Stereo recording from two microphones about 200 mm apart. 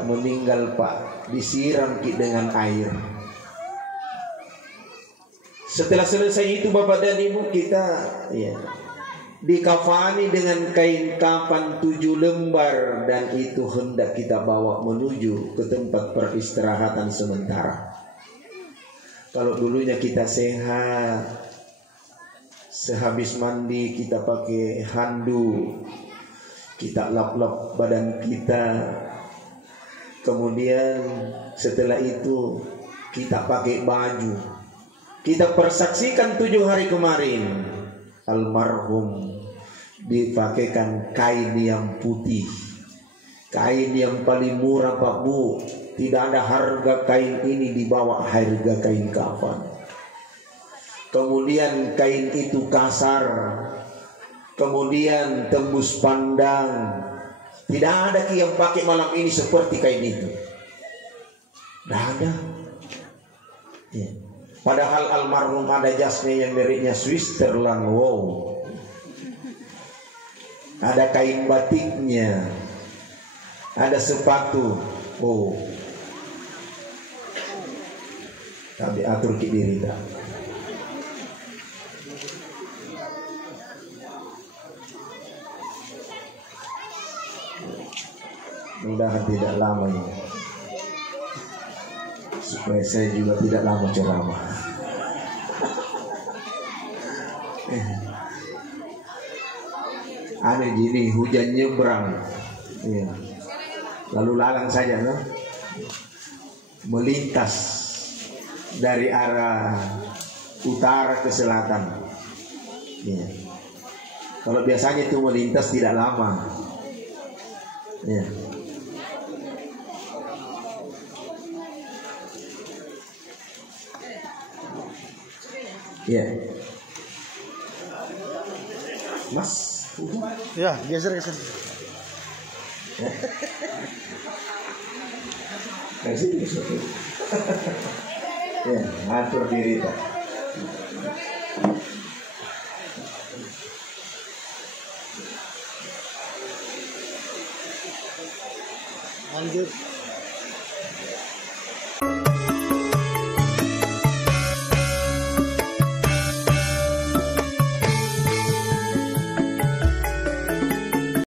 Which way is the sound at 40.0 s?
40° right (ahead or behind).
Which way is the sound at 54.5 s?
35° right (ahead or behind).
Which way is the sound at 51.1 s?
35° right (ahead or behind).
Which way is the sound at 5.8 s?
40° right (ahead or behind).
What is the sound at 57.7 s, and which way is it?
A man's voice, 40° right (ahead or behind).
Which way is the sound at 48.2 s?
35° right (ahead or behind).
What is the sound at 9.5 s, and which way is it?
A man's voice, 40° right (ahead or behind).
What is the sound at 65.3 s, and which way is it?
A man's voice, 35° right (ahead or behind).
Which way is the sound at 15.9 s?
40° right (ahead or behind).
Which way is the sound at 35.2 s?
35° right (ahead or behind).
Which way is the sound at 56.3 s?
40° right (ahead or behind).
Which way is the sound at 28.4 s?
40° right (ahead or behind).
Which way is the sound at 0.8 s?
35° right (ahead or behind).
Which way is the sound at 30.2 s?
35° right (ahead or behind).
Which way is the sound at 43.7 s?
35° right (ahead or behind).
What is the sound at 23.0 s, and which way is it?
Speech, 35° right (ahead or behind).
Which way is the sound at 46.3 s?
40° right (ahead or behind).